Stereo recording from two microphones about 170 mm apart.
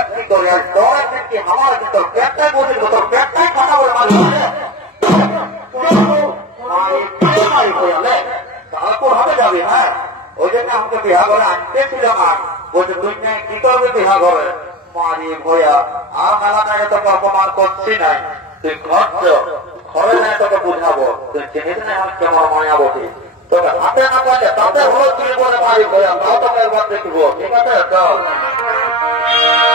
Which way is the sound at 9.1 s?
50° right (ahead or behind).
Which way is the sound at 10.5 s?
50° right (ahead or behind).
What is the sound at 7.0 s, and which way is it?
Music, 50° right (ahead or behind).